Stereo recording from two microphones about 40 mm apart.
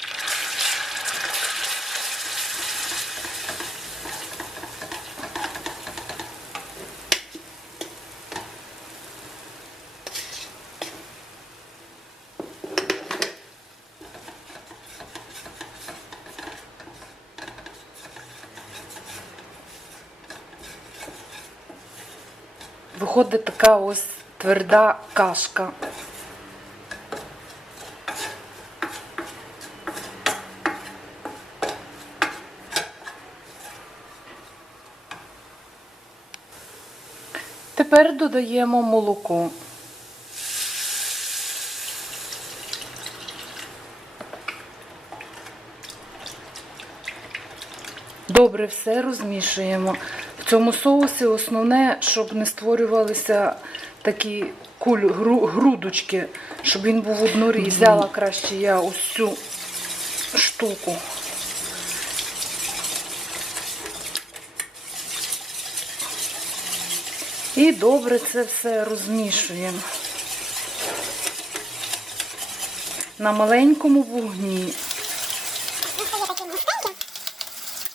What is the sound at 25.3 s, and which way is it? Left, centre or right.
Speech, right.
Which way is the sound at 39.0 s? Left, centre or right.
Centre.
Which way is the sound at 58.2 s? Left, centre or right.
Centre.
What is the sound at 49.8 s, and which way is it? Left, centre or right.
Speech, centre.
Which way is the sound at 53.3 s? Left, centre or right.
Right.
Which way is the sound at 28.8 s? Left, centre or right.
Centre.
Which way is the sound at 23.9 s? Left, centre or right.
Right.